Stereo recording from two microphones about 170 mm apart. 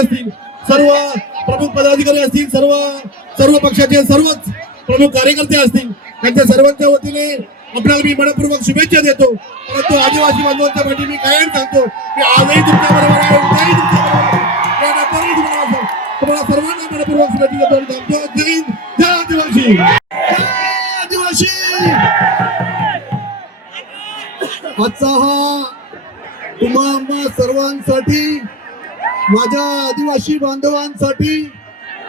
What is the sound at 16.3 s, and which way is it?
Speech, 55° right (ahead or behind).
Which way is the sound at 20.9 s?
45° right (ahead or behind).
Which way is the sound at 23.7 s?
45° left (ahead or behind).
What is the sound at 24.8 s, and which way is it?
Speech, 45° right (ahead or behind).